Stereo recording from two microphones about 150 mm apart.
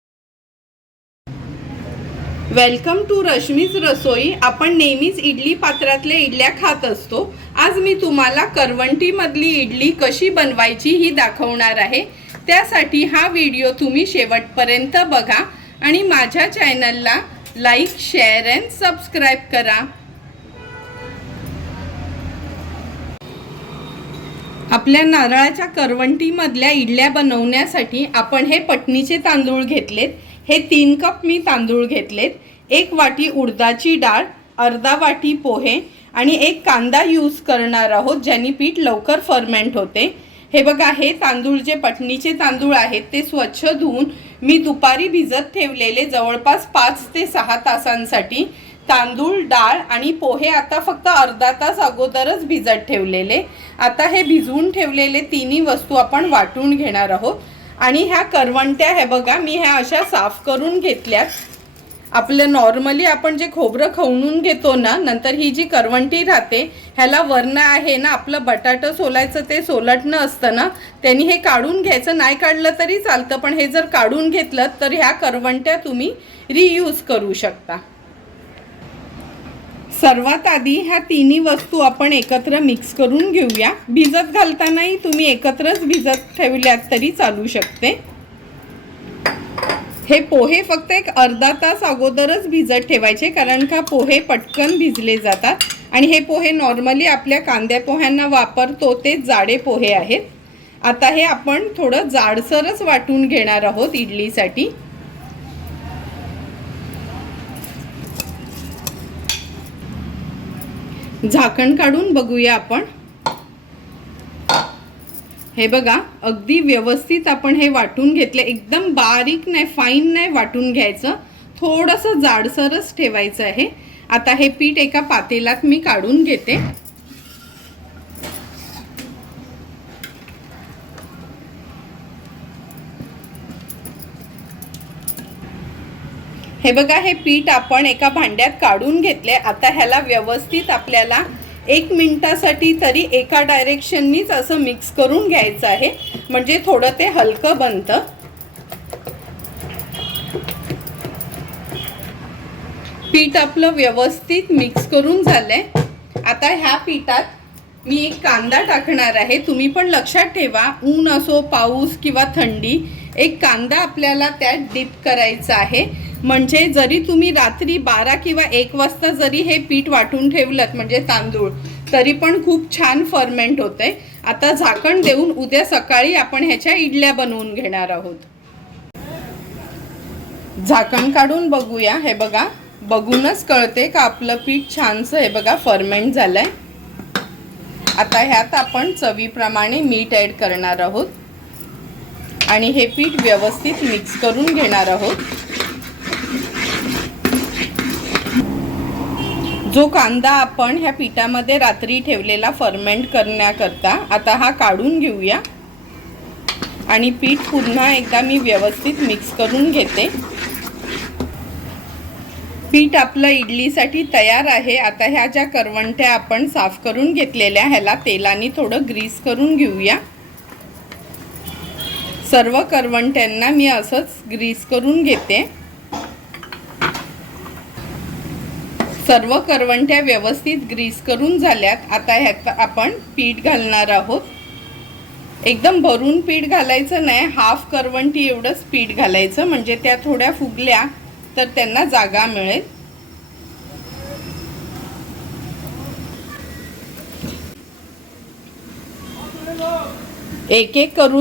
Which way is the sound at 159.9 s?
55° left (ahead or behind).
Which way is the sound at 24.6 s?
90° left.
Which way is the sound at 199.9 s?
35° left (ahead or behind).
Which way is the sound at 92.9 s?
50° left (ahead or behind).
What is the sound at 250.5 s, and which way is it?
A woman's voice, 35° left (ahead or behind).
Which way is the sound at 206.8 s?
40° left (ahead or behind).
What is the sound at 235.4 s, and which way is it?
A woman's voice, 60° left (ahead or behind).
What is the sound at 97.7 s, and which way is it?
A woman's voice, 75° left (ahead or behind).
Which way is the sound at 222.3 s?
55° left (ahead or behind).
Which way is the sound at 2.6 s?
50° left (ahead or behind).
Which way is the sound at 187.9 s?
25° left (ahead or behind).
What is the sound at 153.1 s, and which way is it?
A woman's voice, 80° left.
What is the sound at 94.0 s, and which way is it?
Cutlery, 55° left (ahead or behind).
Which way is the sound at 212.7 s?
55° left (ahead or behind).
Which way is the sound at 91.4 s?
55° left (ahead or behind).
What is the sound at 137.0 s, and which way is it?
A woman's voice, 65° left (ahead or behind).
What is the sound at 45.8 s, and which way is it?
A woman's voice, 45° left (ahead or behind).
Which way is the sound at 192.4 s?
30° left (ahead or behind).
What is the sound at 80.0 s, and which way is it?
A woman's voice, 50° left (ahead or behind).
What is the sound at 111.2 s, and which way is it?
Cutlery, 60° left (ahead or behind).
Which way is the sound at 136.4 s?
60° left (ahead or behind).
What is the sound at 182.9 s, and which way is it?
A woman's voice, 40° left (ahead or behind).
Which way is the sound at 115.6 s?
65° left (ahead or behind).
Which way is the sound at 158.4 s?
90° left.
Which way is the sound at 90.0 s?
70° left (ahead or behind).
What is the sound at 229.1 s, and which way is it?
A woman's voice, 65° left (ahead or behind).